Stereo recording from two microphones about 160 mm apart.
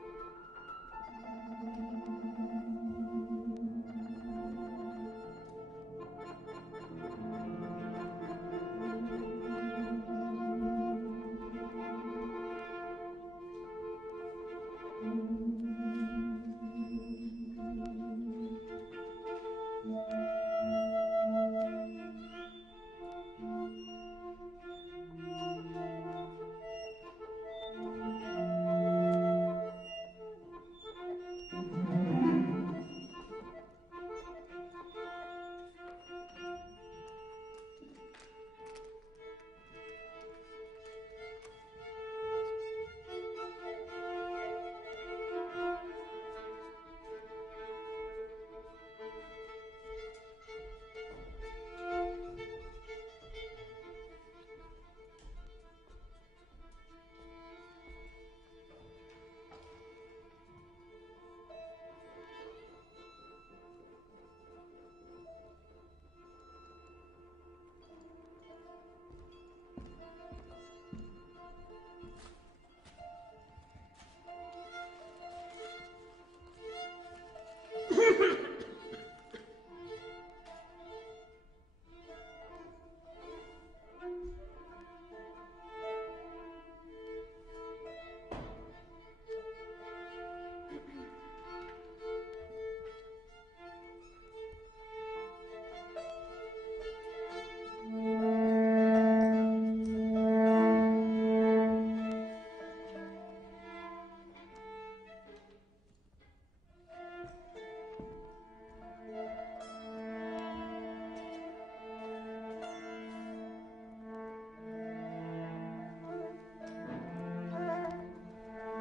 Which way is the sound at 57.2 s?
Centre (ahead or behind).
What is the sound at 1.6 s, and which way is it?
Music, centre (ahead or behind).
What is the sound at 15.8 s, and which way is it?
Music, centre (ahead or behind).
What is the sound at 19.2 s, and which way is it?
Music, centre (ahead or behind).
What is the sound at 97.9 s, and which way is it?
Music, 15° right (ahead or behind).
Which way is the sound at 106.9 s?
Centre (ahead or behind).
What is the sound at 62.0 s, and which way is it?
Music, centre (ahead or behind).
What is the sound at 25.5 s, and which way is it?
Music, centre (ahead or behind).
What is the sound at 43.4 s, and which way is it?
Music, 10° left (ahead or behind).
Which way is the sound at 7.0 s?
Centre (ahead or behind).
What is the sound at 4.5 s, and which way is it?
Music, centre (ahead or behind).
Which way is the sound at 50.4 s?
Centre (ahead or behind).